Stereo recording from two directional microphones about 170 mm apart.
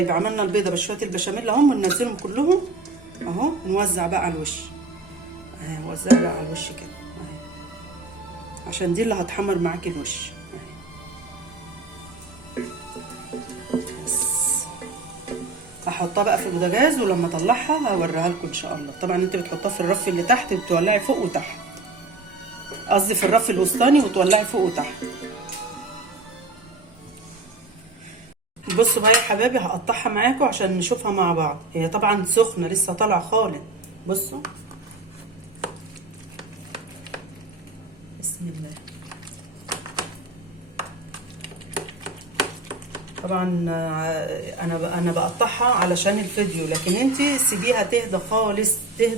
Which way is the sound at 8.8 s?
50° right (ahead or behind).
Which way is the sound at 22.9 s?
45° right (ahead or behind).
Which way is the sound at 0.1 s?
55° right (ahead or behind).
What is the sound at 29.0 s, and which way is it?
Speech, 55° right (ahead or behind).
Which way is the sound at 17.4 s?
55° right (ahead or behind).